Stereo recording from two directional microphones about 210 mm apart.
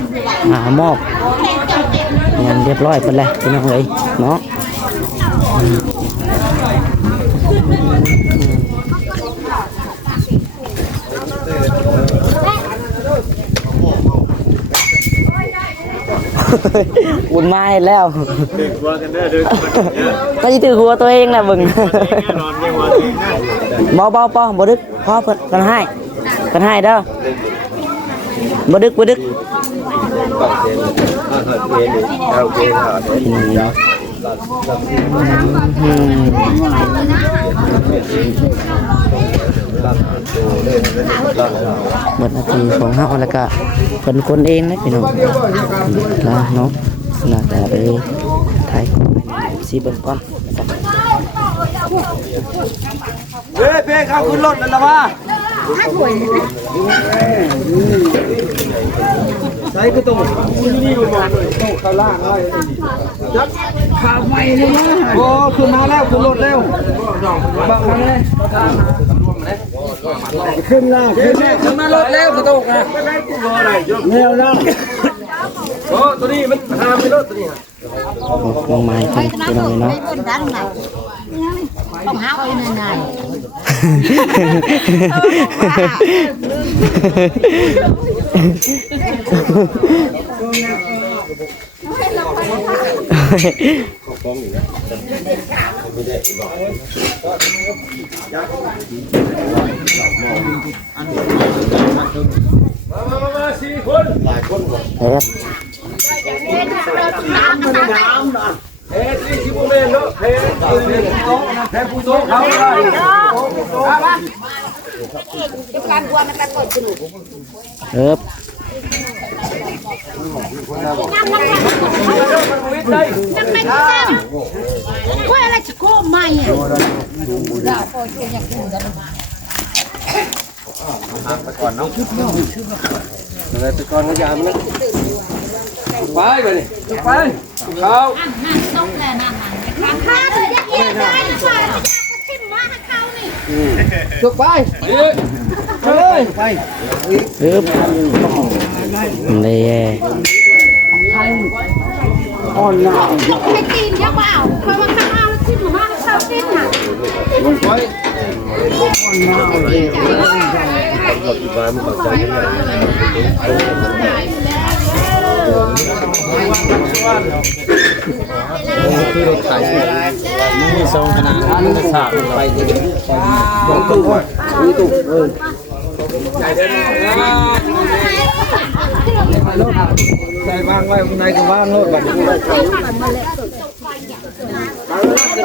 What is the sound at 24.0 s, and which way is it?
A man's voice, 15° right (ahead or behind).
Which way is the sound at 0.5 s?
Centre (ahead or behind).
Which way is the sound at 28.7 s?
10° right (ahead or behind).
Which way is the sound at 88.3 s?
15° right (ahead or behind).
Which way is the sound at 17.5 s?
35° right (ahead or behind).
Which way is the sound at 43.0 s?
Centre (ahead or behind).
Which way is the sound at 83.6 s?
Centre (ahead or behind).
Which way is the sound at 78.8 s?
Centre (ahead or behind).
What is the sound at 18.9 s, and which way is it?
Speech, 10° left (ahead or behind).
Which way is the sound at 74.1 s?
45° left (ahead or behind).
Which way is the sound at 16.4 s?
10° right (ahead or behind).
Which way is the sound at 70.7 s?
55° left (ahead or behind).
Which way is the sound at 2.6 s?
5° right (ahead or behind).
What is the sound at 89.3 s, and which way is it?
Speech, 15° left (ahead or behind).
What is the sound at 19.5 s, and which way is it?
Speech, 20° right (ahead or behind).